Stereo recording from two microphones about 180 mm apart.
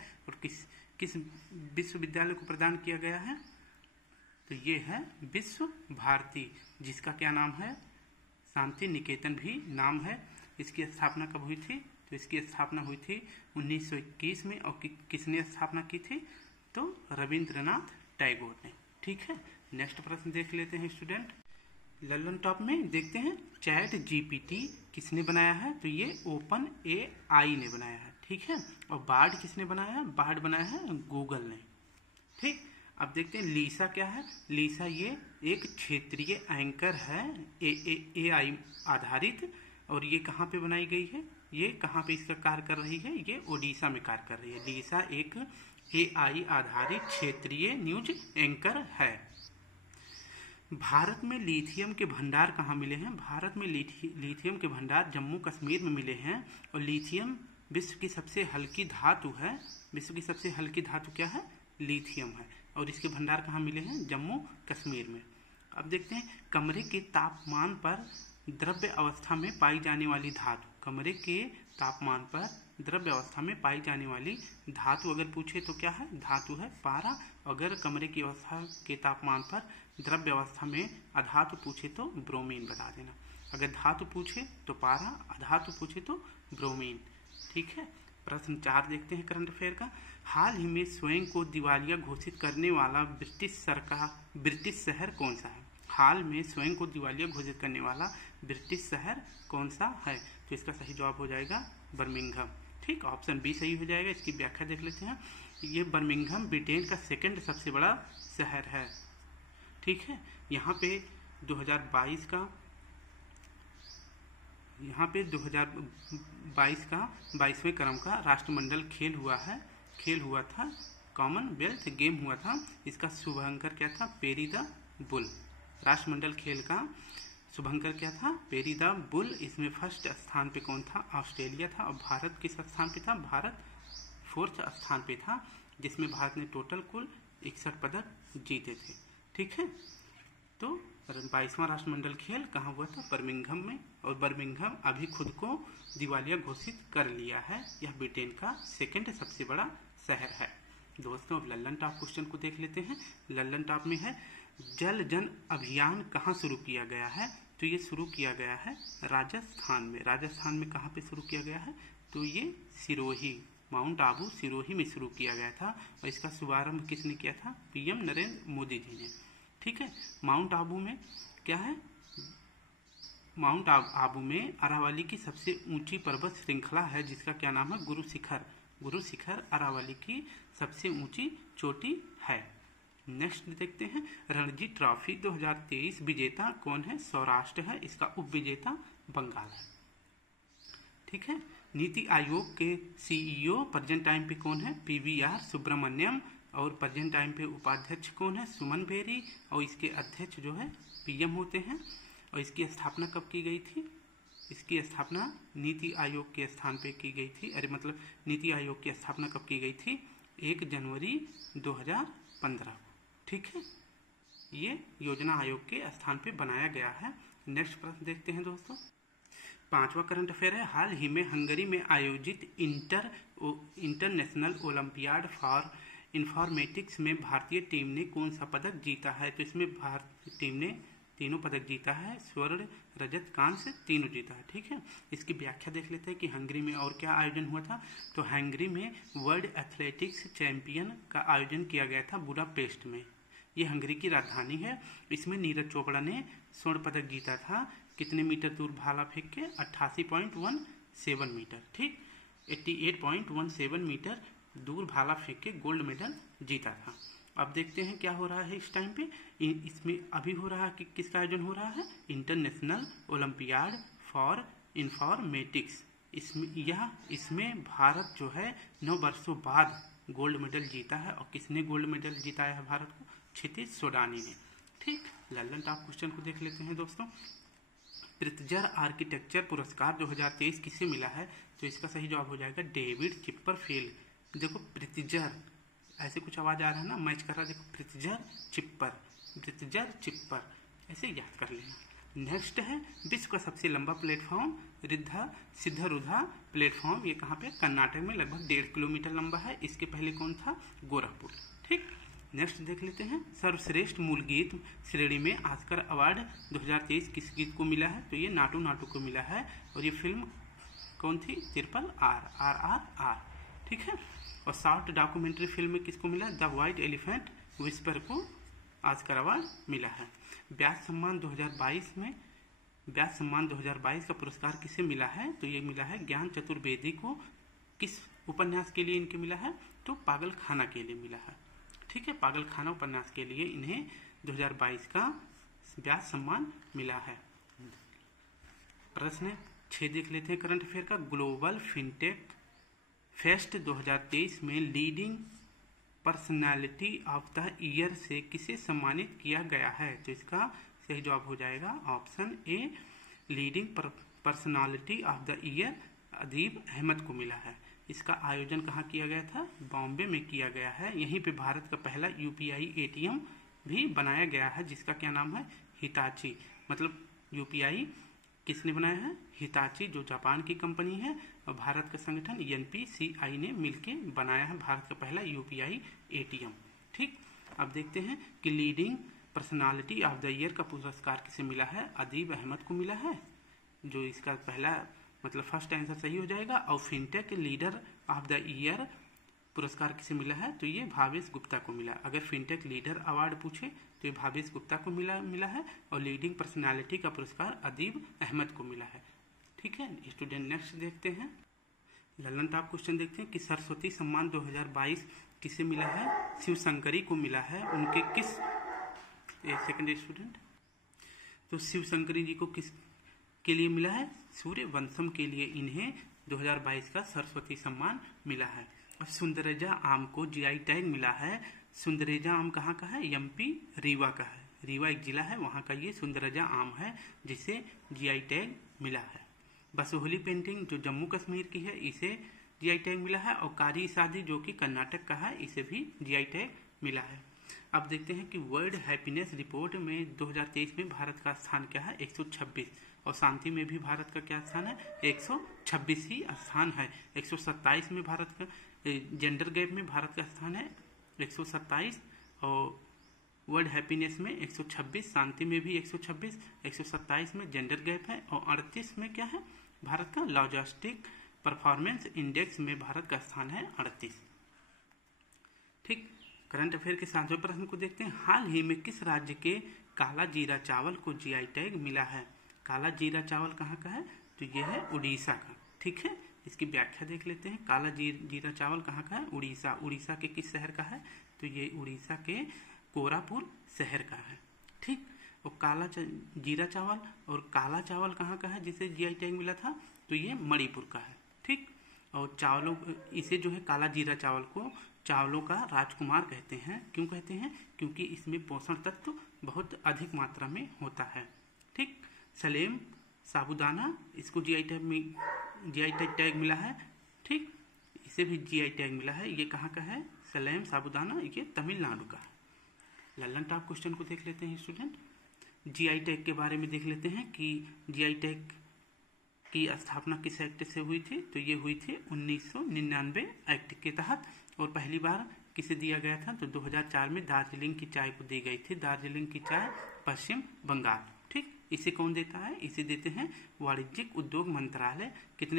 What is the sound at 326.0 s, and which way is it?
A woman's voice, 40° left (ahead or behind).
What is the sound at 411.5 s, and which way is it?
A man's voice, 45° left (ahead or behind).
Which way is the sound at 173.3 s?
40° left (ahead or behind).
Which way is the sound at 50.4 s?
45° left (ahead or behind).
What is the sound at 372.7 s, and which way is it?
Speech, 40° left (ahead or behind).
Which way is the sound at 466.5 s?
50° left (ahead or behind).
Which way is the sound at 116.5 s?
45° left (ahead or behind).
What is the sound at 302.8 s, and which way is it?
Speech, 45° left (ahead or behind).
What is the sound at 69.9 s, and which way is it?
Speech, 40° left (ahead or behind).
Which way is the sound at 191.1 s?
40° left (ahead or behind).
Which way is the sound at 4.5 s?
50° left (ahead or behind).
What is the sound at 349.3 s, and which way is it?
Speech, 45° left (ahead or behind).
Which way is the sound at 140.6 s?
35° left (ahead or behind).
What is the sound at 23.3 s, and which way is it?
A woman's voice, 45° left (ahead or behind).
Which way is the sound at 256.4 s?
40° left (ahead or behind).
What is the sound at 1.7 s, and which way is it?
Speech, 55° left (ahead or behind).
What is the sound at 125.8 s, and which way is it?
Speech, 40° left (ahead or behind).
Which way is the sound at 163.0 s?
40° left (ahead or behind).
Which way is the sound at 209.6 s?
40° left (ahead or behind).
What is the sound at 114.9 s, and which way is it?
A man's voice, 45° left (ahead or behind).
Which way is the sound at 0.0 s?
50° left (ahead or behind).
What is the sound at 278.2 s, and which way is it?
Speech, 45° left (ahead or behind).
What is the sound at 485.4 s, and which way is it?
A man's voice, 50° left (ahead or behind).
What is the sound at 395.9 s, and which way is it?
A man's voice, 40° left (ahead or behind).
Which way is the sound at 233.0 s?
45° left (ahead or behind).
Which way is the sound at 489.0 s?
45° left (ahead or behind).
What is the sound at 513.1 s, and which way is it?
Speech, 45° left (ahead or behind).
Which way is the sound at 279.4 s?
45° left (ahead or behind).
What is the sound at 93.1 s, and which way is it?
A man's voice, 45° left (ahead or behind).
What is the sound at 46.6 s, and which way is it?
A man's voice, 40° left (ahead or behind).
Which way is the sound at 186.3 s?
40° left (ahead or behind).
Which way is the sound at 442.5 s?
45° left (ahead or behind).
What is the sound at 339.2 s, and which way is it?
Speech, 45° left (ahead or behind).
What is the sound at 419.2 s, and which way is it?
A man's voice, 50° left (ahead or behind).